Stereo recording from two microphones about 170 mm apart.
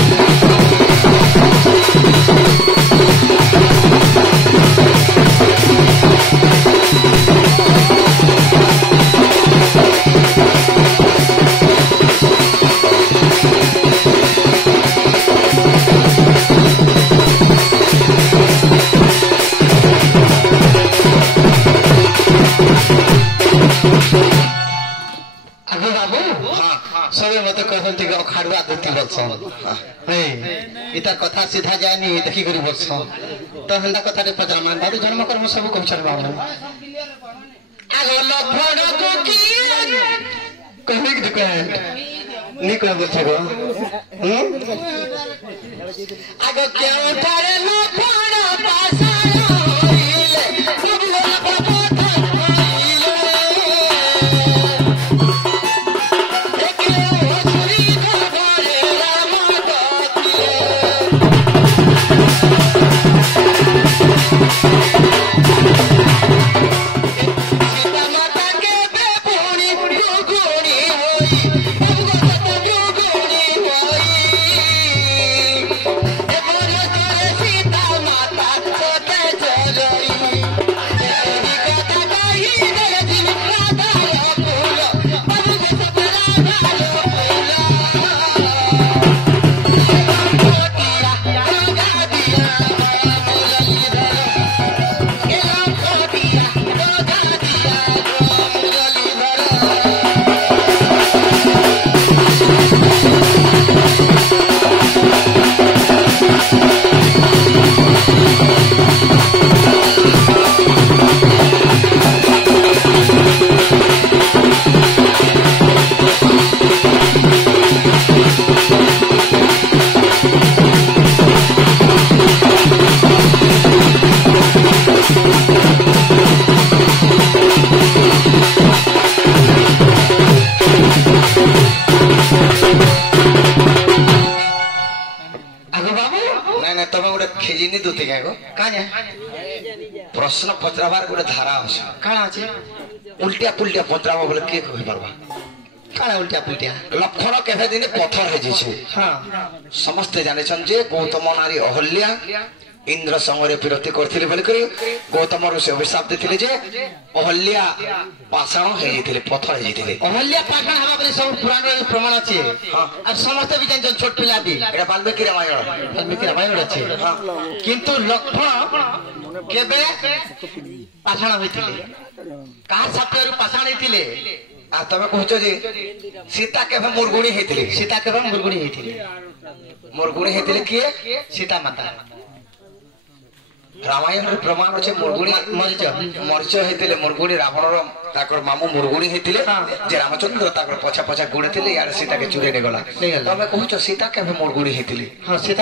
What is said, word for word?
इता कथा सीधा जानी देखी करी बस तो हंदा कथा रे पजरा मान दारू जन्म कर्म सब को चल बाबू आगो लफड़ा को की कहे कि कहे नी को बोल छगो हम आगो क्या थारे लफड़ा पासाया होइले बुला बाबू प्रश्न पचराबार गोटे धारा अछि काना अछि उल्टिया पुल्टिया पचराबो बोले के कहि परबा काना उल्टिया पुल्टिया लक्षण केहे दिने पत्थर हे जिछु हां समस्त जाने छन जे गौतम नारी अहल्या इंद्र संगरे विरति करथिले बोले करी गौतम रो से अभिशाप देथिले जे अहल्या पाषाण हे जिथिले पत्थर हे जिथिले अहल्या पाषाण हवा बने सब पुराण रे प्रमाण अछि हां अब समस्त भी जान छोट पिला दी एटा वाल्मीकि रामायण वाल्मीकि रामायण अछि हां किंतु लक्षण केबे पाषाण होइथिले का सत्यरु पाषाण हेतिले आ तमे कहचो जे सीता केबे मुरगुणी हेतिले सीता केबे मुरगुणी हेतिले मुरगुणी हेतिले के सीता माता रामायण रे प्रमाण अछि मुरगुणी मरिच मरिच हेतिले मुरगुणी रावण रो ताकर मामू मुरगुणी हेतिले जे रामचंद्र ताकर पछा पछा गुणथिले यार सीता के चुरे ने गला तमे कहचो सीता केबे मुरगुणी हेतिले हां सीता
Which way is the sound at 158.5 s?
65° left (ahead or behind).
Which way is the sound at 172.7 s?
60° left (ahead or behind).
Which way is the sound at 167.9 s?
60° left (ahead or behind).